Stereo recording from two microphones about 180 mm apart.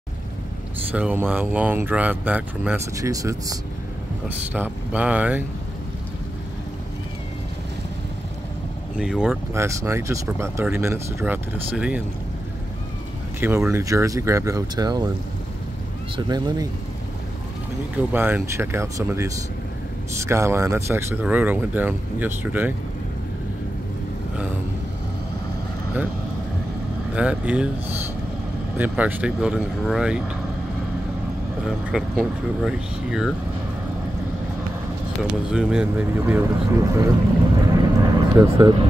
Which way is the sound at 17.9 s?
10° right (ahead or behind).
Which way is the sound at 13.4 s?
15° right (ahead or behind).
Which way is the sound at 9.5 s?
15° right (ahead or behind).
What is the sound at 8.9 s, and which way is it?
Speech, 5° right (ahead or behind).